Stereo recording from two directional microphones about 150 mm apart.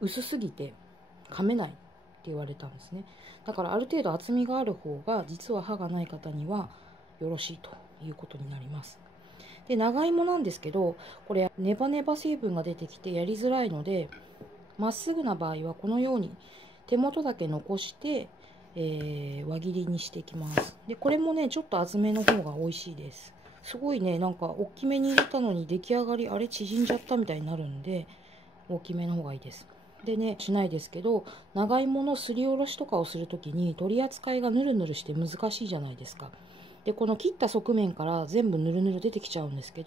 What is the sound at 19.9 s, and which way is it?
Speech, 40° right (ahead or behind).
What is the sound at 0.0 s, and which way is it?
Speech, 35° right (ahead or behind).